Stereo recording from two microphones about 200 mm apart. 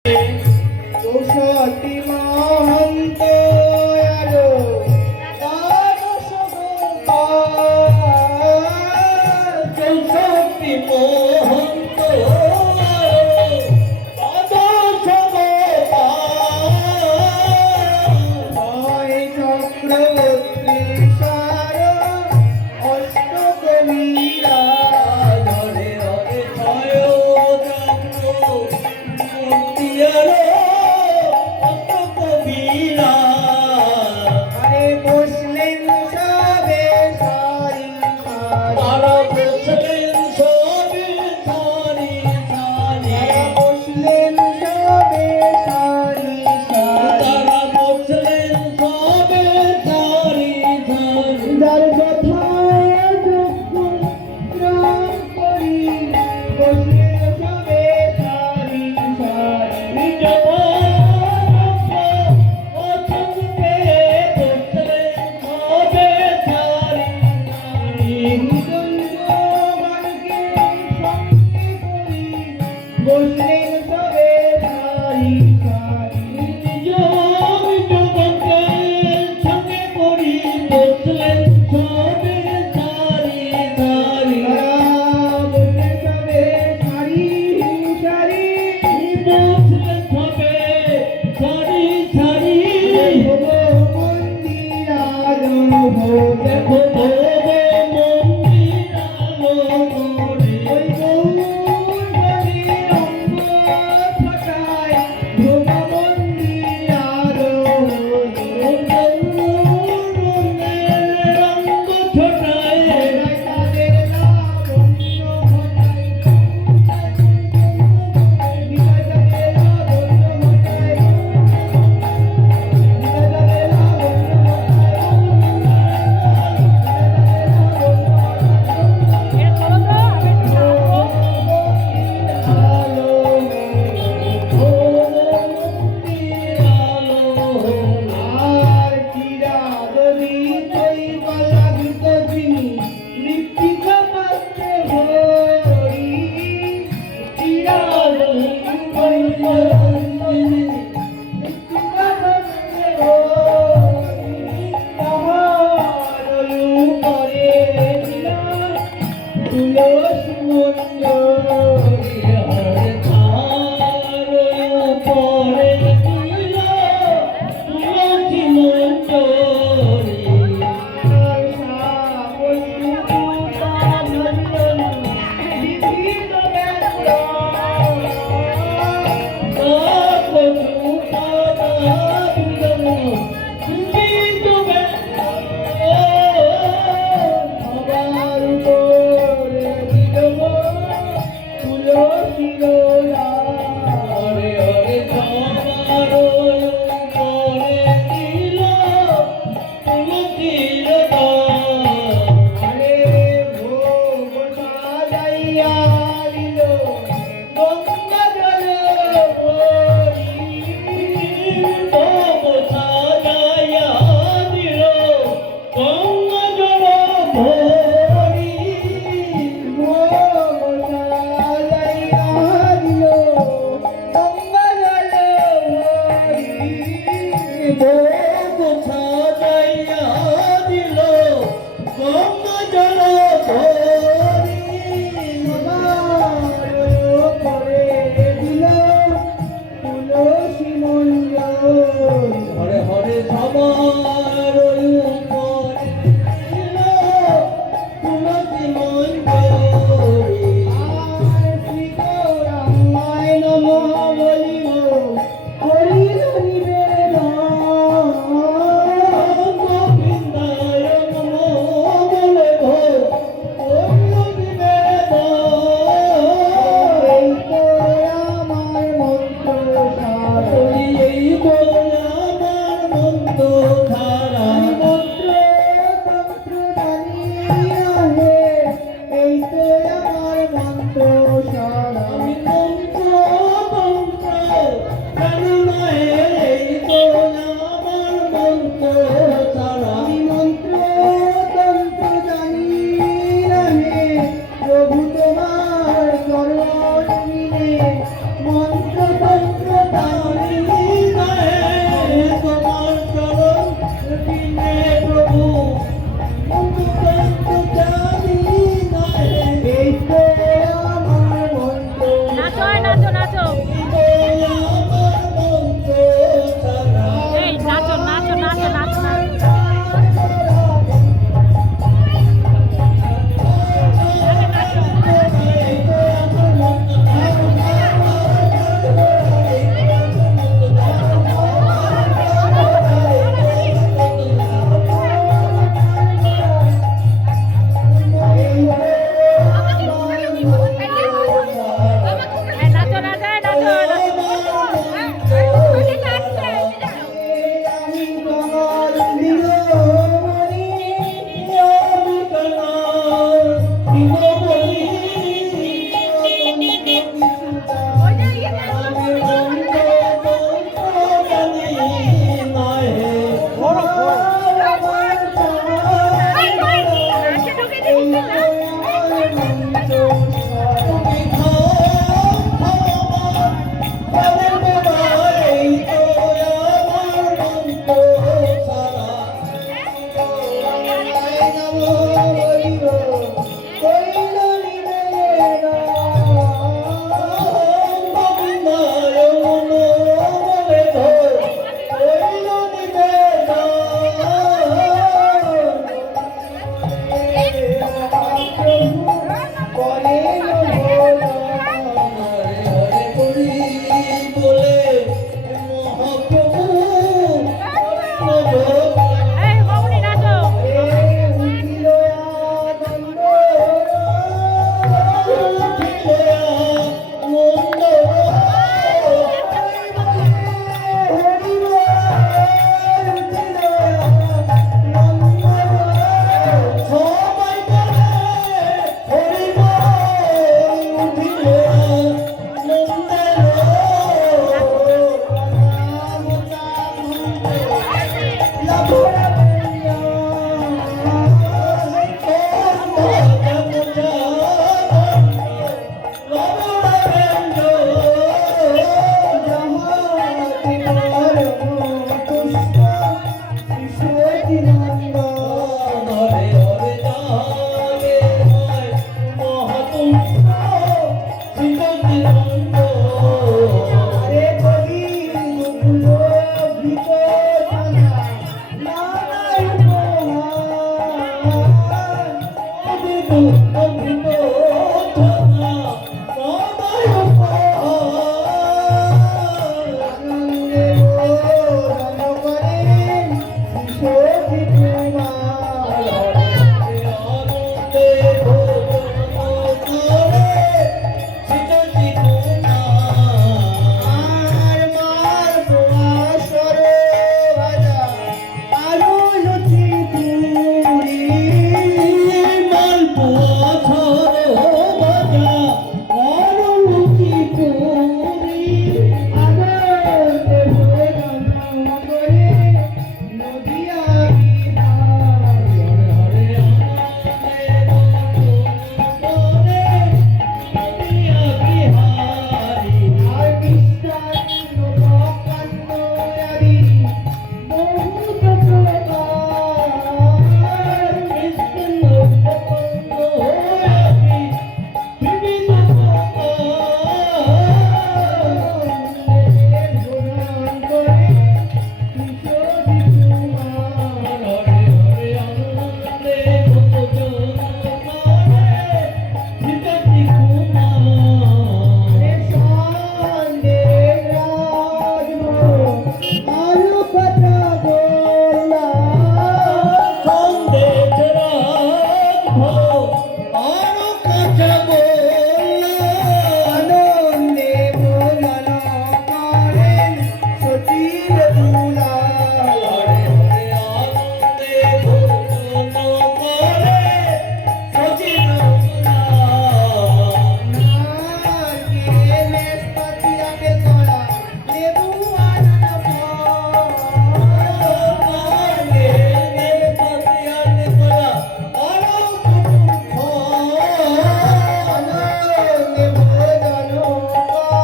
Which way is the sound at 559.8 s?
10° left (ahead or behind).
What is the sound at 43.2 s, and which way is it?
Music, 40° right (ahead or behind).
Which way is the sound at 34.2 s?
50° left (ahead or behind).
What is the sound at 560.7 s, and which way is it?
Music, 35° left (ahead or behind).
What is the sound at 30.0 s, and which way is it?
Music, 50° left (ahead or behind).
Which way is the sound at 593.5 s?
60° left (ahead or behind).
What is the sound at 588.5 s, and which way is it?
Music, 55° left (ahead or behind).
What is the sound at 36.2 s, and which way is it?
Music, 55° left (ahead or behind).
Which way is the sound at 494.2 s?
60° right (ahead or behind).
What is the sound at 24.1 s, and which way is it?
Music, 55° left (ahead or behind).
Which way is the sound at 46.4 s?
25° right (ahead or behind).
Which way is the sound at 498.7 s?
60° right (ahead or behind).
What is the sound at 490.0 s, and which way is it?
Music, 50° right (ahead or behind).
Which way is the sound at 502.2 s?
60° right (ahead or behind).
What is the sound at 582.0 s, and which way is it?
Music, 50° left (ahead or behind).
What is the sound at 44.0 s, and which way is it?
Music, 15° right (ahead or behind).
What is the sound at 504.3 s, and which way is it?
Music, 50° right (ahead or behind).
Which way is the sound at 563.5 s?
60° left (ahead or behind).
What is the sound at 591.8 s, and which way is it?
Music, 45° left (ahead or behind).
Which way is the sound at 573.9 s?
55° left (ahead or behind).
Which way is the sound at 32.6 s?
55° left (ahead or behind).